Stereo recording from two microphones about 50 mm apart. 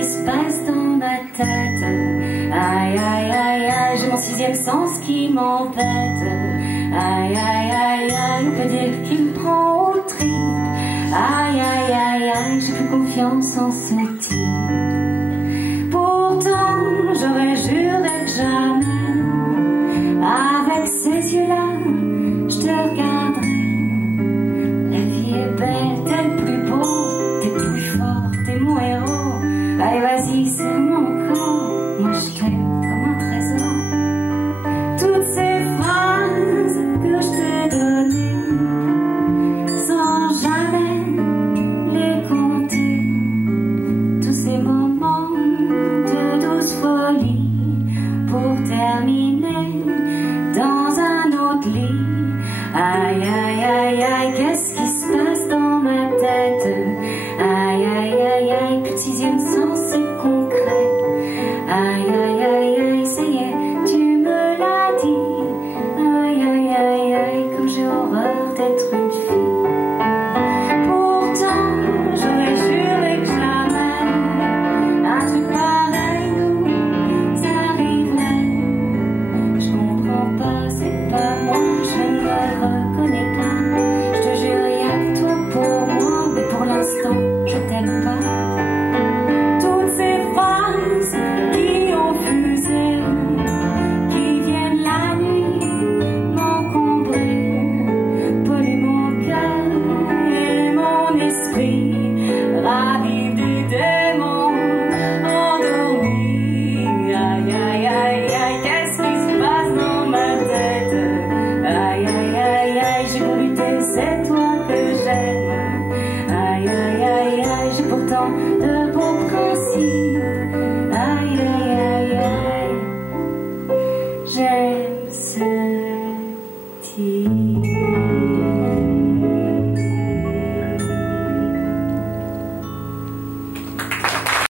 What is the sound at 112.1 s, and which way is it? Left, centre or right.
Music, left.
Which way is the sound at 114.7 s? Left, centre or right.
Left.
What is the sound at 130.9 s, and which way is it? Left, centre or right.
Music, centre.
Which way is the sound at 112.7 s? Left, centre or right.
Right.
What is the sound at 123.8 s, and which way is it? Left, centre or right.
Music, left.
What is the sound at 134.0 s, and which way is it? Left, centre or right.
Music, left.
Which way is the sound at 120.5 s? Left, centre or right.
Left.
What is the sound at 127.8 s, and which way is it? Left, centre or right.
Music, left.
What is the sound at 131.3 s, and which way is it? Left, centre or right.
Music, centre.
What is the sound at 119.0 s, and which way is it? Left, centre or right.
Music, right.